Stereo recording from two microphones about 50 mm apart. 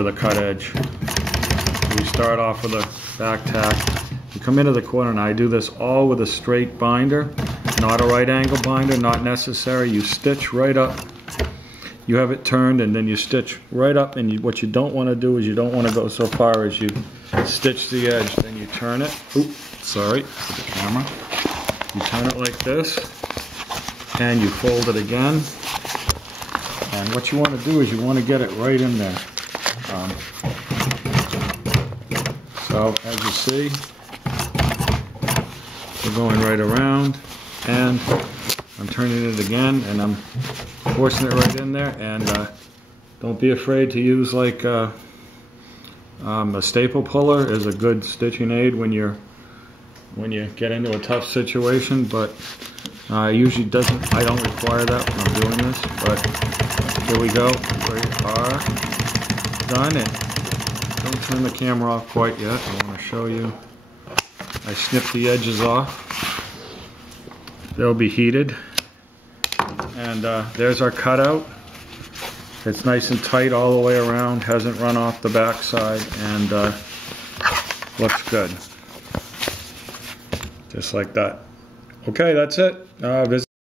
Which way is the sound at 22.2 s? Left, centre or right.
Centre.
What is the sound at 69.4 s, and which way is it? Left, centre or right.
Dishes, centre.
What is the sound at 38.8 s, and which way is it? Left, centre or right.
Speech, right.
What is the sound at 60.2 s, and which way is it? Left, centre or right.
Sewing machine, centre.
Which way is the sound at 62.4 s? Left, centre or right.
Centre.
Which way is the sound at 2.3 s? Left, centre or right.
Right.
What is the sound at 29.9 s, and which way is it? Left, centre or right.
Speech, right.